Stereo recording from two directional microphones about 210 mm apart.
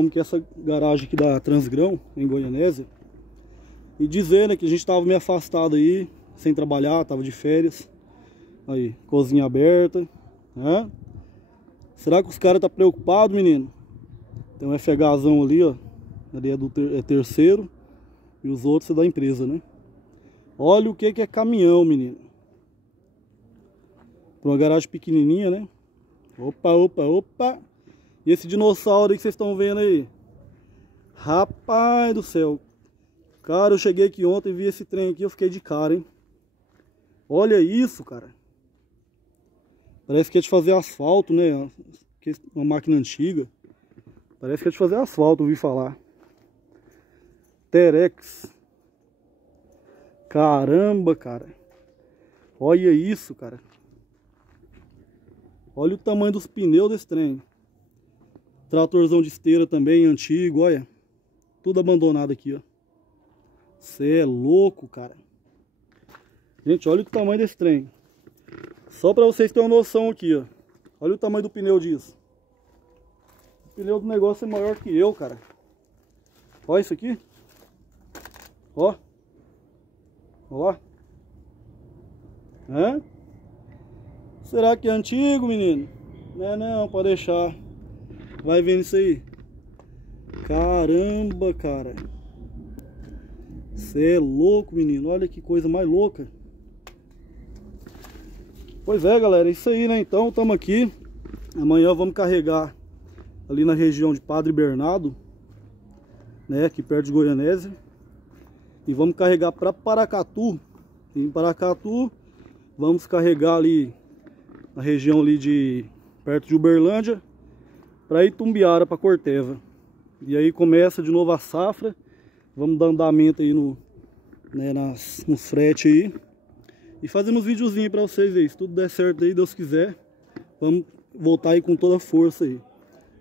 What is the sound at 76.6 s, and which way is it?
Speech, 10° left (ahead or behind).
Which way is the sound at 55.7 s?
20° left (ahead or behind).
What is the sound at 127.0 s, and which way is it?
Speech, 55° left (ahead or behind).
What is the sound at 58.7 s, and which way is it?
Speech, 35° left (ahead or behind).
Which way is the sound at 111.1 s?
15° left (ahead or behind).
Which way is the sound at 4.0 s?
25° left (ahead or behind).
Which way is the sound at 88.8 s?
50° left (ahead or behind).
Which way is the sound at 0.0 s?
20° left (ahead or behind).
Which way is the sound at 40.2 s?
25° left (ahead or behind).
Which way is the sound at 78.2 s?
10° left (ahead or behind).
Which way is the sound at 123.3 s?
20° left (ahead or behind).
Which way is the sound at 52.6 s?
10° right (ahead or behind).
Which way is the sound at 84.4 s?
20° left (ahead or behind).